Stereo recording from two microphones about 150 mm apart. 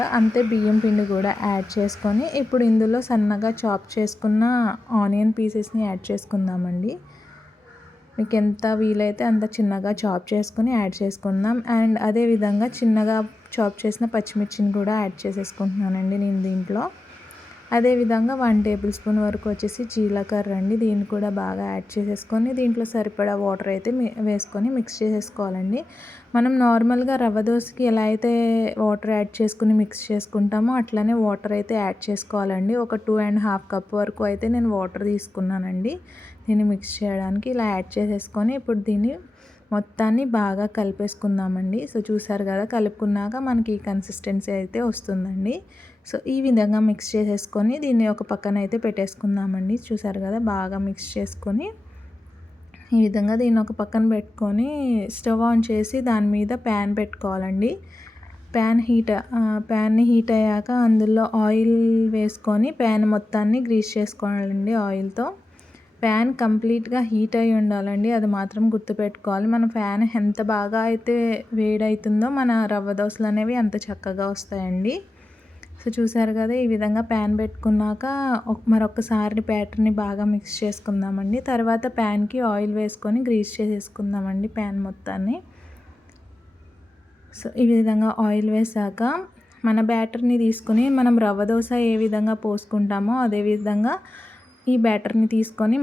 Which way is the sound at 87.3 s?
15° left (ahead or behind).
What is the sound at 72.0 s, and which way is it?
A woman's voice, 15° left (ahead or behind).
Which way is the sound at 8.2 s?
20° left (ahead or behind).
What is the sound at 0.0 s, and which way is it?
A woman's voice, 20° left (ahead or behind).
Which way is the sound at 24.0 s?
15° left (ahead or behind).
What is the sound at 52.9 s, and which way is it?
A woman's voice, 20° left (ahead or behind).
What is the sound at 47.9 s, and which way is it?
A woman's voice, 15° left (ahead or behind).